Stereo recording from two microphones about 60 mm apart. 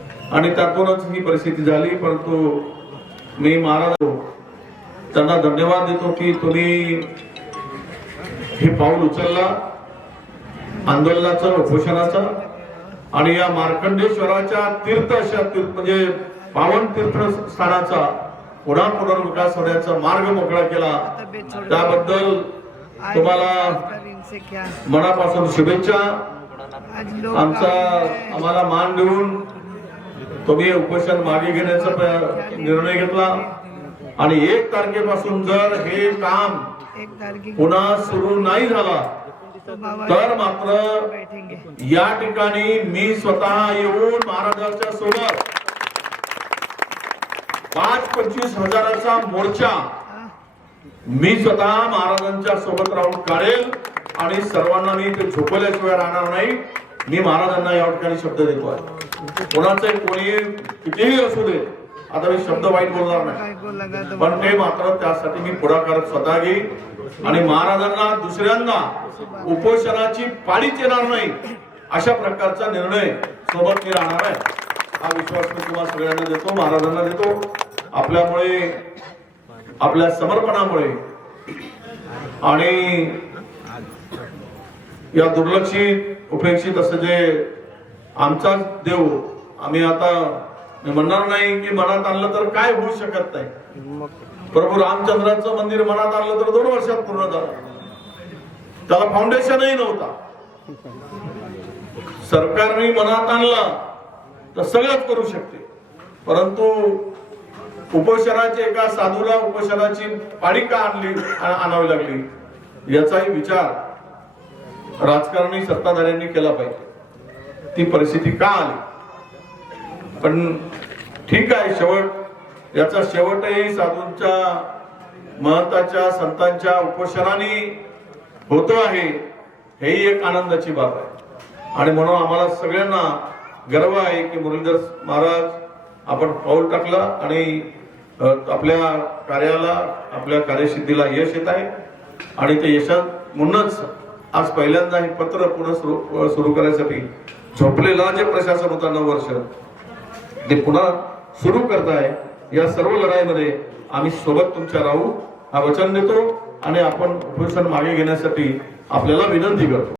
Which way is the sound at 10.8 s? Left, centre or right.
Centre.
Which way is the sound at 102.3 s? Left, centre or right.
Centre.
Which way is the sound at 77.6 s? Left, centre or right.
Centre.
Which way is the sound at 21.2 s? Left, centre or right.
Left.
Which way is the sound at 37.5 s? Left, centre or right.
Centre.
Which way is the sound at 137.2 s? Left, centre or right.
Centre.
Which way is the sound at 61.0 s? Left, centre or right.
Centre.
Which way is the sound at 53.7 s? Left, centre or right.
Centre.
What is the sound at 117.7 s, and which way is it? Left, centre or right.
A man's voice, centre.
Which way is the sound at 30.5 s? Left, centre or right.
Centre.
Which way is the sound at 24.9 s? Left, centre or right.
Centre.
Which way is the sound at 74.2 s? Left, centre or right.
Left.